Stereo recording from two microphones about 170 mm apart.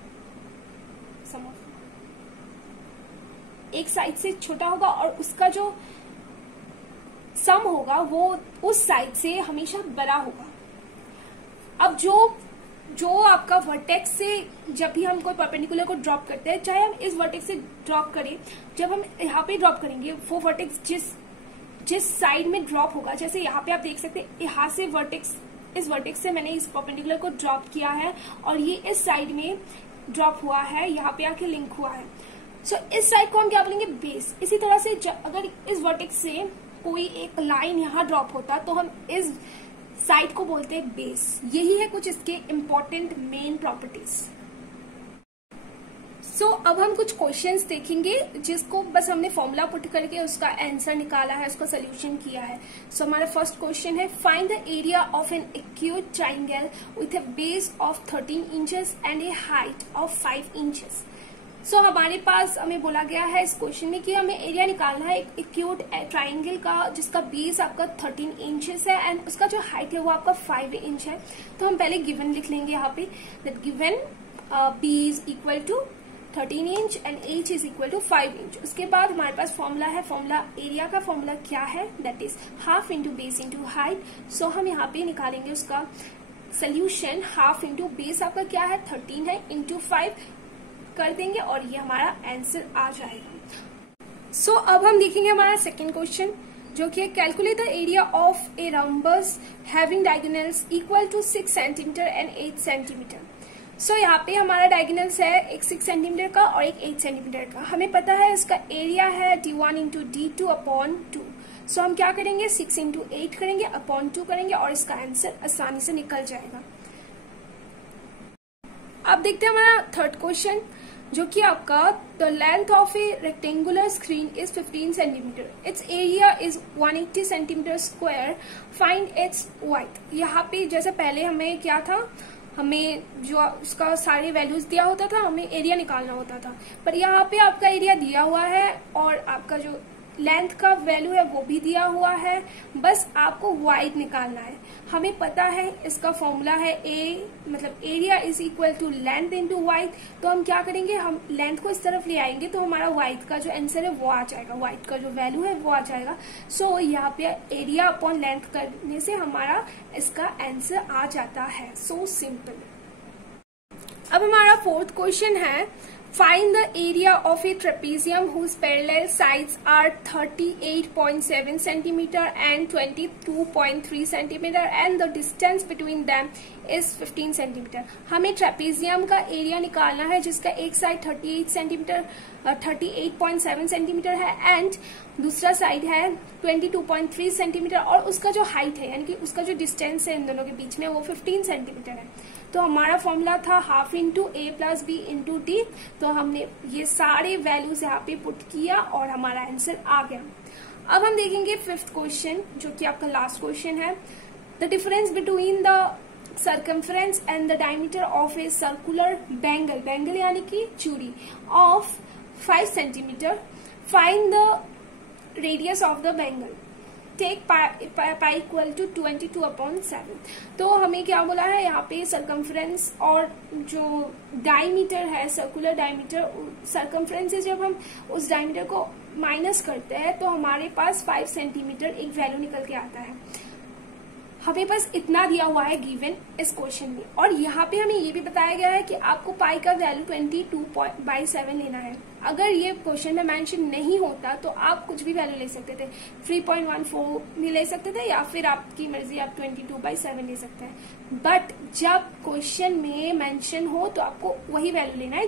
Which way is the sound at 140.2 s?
55° right (ahead or behind).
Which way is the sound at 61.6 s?
55° right (ahead or behind).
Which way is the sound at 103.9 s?
55° right (ahead or behind).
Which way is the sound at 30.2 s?
45° right (ahead or behind).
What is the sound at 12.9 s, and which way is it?
A woman's voice, 55° right (ahead or behind).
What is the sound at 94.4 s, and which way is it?
A woman's voice, 65° right (ahead or behind).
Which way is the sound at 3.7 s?
40° right (ahead or behind).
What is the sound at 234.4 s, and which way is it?
A woman's voice, 55° right (ahead or behind).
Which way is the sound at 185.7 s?
55° right (ahead or behind).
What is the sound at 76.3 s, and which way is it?
A woman's voice, 50° right (ahead or behind).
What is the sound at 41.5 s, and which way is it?
A woman's voice, 60° right (ahead or behind).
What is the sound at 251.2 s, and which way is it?
A woman's voice, 50° right (ahead or behind).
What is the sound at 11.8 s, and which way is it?
A woman's voice, 45° right (ahead or behind).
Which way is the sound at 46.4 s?
65° right (ahead or behind).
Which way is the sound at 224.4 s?
50° right (ahead or behind).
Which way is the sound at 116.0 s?
60° right (ahead or behind).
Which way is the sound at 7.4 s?
40° right (ahead or behind).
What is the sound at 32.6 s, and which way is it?
A woman's voice, 45° right (ahead or behind).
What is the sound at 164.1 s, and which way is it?
A woman's voice, 75° right (ahead or behind).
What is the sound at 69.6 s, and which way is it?
A woman's voice, 50° right (ahead or behind).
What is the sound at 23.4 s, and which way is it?
A woman's voice, 45° right (ahead or behind).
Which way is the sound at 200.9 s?
60° right (ahead or behind).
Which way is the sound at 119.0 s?
70° right (ahead or behind).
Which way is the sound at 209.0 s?
50° right (ahead or behind).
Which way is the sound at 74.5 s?
50° right (ahead or behind).